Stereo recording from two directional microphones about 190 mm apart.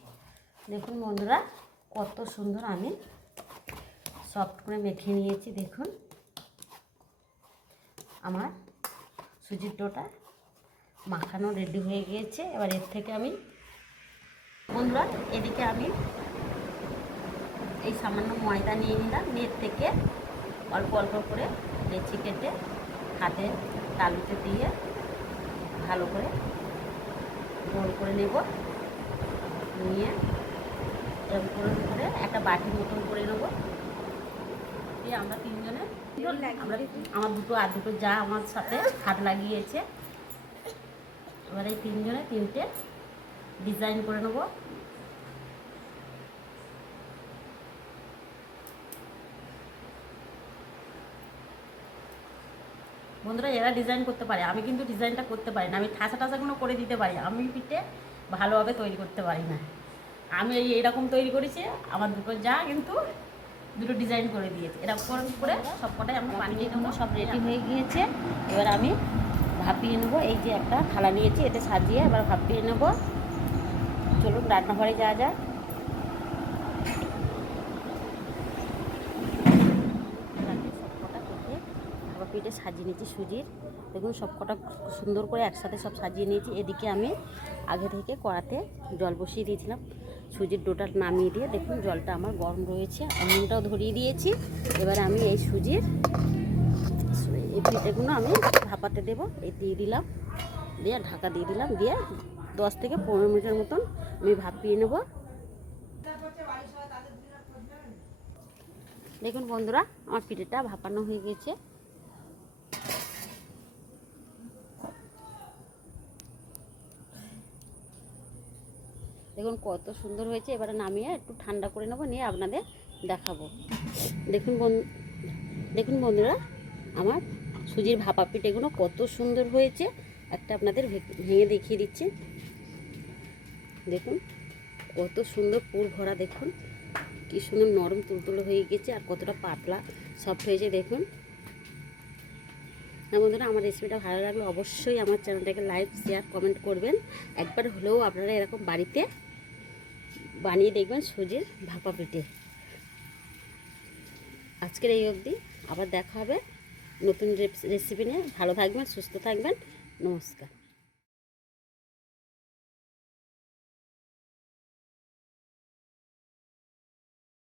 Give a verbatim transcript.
দেখুন বন্ধুরা কত সুন্দর আমি সফট করে মেখে নিয়েছি। দেখুন আমার সুজির ডোটা মাখানো রেডি হয়ে গিয়েছে। এবার এর থেকে আমি বন্ধুরা এদিকে আমি এই সামান্য ময়দা নিয়ে নিলাম, এর থেকে অল্প অল্প করে লেচি কেটে হাতে তালুতে দিয়ে ভালো করে গোল করে নেব। নিয়ে এরকম করে করে একটা বাটির মতন করে নেবো। দিয়ে আমরা তিনজনে আমরা আমার দুটো আর দুটো যা আমার সাথে হাত লাগিয়েছে। এবার এই তিনজনে তিনটে ডিজাইন করে নেব। বন্ধুরা এরা ডিজাইন করতে পারে, আমি কিন্তু ডিজাইনটা করতে পারি না। আমি ঠাসা ঠাসাগুলো করে দিতে পারি, আমি পিঠে ভালোভাবে তৈরি করতে পারি না। আমি এই এরকম তৈরি করেছি, আমার দুটো যা কিন্তু দুটো ডিজাইন করে দিয়েছে। এরকম করে সব কটাই আমরা পানি দিয়ে নেবো। সব রেডি হয়ে গিয়েছে। এবার আমি ভাপিয়ে নেবো। এই যে একটা থালা নিয়েছি, এতে সাজিয়ে এবার ভাপিয়ে নেবো। চলুন রান্নাঘরে যাওয়া যায়। সব কটা কেটে আবার পিঠে সাজিয়ে নিয়েছি সুজির। দেখুন সব কটা সুন্দর করে একসাথে সব সাজিয়ে নিয়েছি। এদিকে আমি আগে থেকে কড়াতে জল বসিয়ে দিয়েছিলাম, সুজির ডোটা নামিয়ে দিয়ে দেখুন জলটা আমার গরম রয়েছে, উনুনটাও ধরিয়ে দিয়েছি। এবারে আমি এই সুজির এই পিঠেগুলো আমি ভাপাতে দেবো। এই দিয়ে দিলাম, দিয়ে ঢাকা দিয়ে দিলাম, দিয়ে দশ থেকে পনেরো মিনিটের মতন আমি ভাপিয়ে নেব। দেখুন বন্ধুরা আমার পিঠেটা ভাপানো হয়ে গেছে। দেখুন কত সুন্দর হয়েছে। এবারে নামিয়ে একটু ঠান্ডা করে নেবো, নিয়ে আপনাদের দেখাবো। দেখুন দেখুন বন্ধুরা আমার সুজির ভাপা পিঠেগুলো কত সুন্দর হয়েছে। একটা আপনাদের ভেঙে দেখিয়ে দিচ্ছি। দেখুন কত সুন্দর পুর ভরা, দেখুন কি সুন্দর নরম তুলতুলো হয়ে গেছে, আর কতটা পাতলা সফট হয়েছে। দেখুন হ্যাঁ বন্ধুরা আমার রেসিপিটা ভালো লাগলে অবশ্যই আমার চ্যানেলটাকে লাইক শেয়ার কমেন্ট করবেন। একবার হলেও আপনারা এরকম বাড়িতে বানিয়ে দেখবেন সুজির ভাপা পিঠে। আজকের এই অবধি, আবার দেখা হবে নতুন রেসিপি নিয়ে। ভালো থাকবেন, সুস্থ থাকবেন, নমস্কার।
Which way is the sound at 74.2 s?
10° right (ahead or behind).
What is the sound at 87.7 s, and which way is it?
Speech, 15° right (ahead or behind).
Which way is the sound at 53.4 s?
5° left (ahead or behind).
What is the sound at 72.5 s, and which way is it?
Speech, 5° right (ahead or behind).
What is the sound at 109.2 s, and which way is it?
Speech, 15° right (ahead or behind).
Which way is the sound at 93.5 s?
25° right (ahead or behind).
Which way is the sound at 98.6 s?
10° right (ahead or behind).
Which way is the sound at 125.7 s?
35° left (ahead or behind).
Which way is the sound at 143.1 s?
40° left (ahead or behind).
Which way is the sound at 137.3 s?
50° left (ahead or behind).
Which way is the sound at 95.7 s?
15° right (ahead or behind).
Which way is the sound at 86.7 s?
Centre (ahead or behind).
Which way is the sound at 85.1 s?
10° right (ahead or behind).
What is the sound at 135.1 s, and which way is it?
Speech, 45° left (ahead or behind).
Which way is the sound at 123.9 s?
35° left (ahead or behind).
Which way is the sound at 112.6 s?
45° right (ahead or behind).